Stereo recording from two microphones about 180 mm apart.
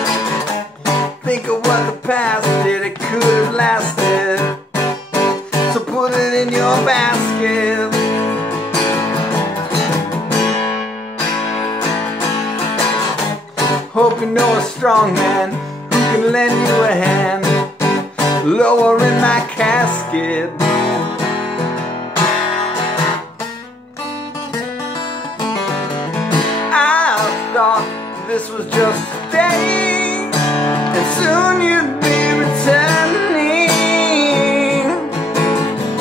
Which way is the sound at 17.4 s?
20° left (ahead or behind).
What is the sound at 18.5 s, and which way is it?
Music, 5° left (ahead or behind).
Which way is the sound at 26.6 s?
5° left (ahead or behind).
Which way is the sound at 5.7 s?
Centre (ahead or behind).